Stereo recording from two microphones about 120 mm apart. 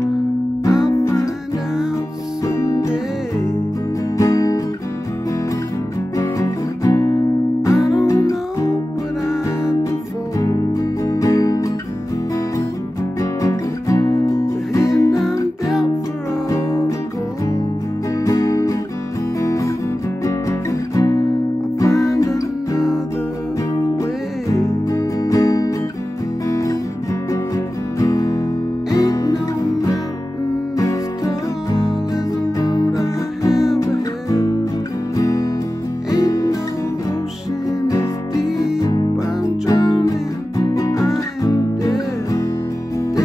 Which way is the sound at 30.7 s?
30° left (ahead or behind).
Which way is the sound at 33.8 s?
25° left (ahead or behind).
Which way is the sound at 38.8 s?
30° left (ahead or behind).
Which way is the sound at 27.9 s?
30° left (ahead or behind).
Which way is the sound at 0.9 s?
25° left (ahead or behind).